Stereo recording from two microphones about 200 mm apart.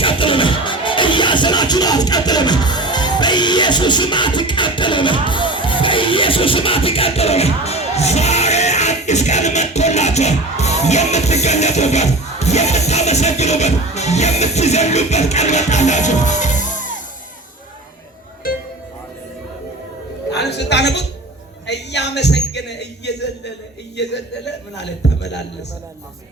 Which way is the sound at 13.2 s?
35° left (ahead or behind).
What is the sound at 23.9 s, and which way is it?
A man's voice, 60° left (ahead or behind).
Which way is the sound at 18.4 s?
45° left (ahead or behind).